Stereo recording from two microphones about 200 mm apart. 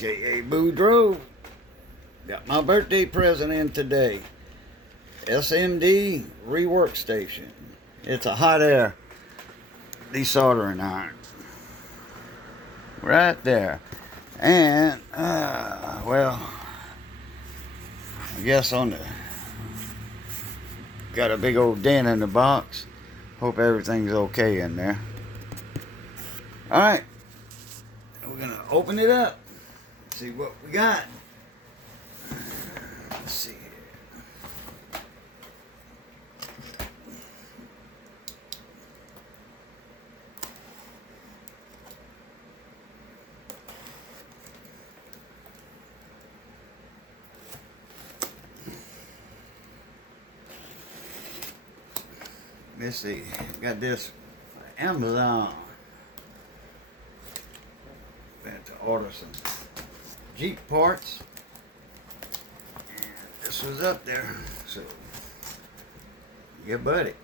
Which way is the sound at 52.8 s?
55° right (ahead or behind).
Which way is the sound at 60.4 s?
50° right (ahead or behind).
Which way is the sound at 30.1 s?
40° right (ahead or behind).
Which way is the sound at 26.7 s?
10° right (ahead or behind).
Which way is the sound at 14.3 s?
20° left (ahead or behind).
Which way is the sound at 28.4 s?
65° right (ahead or behind).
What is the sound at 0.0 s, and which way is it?
A man's voice, 20° right (ahead or behind).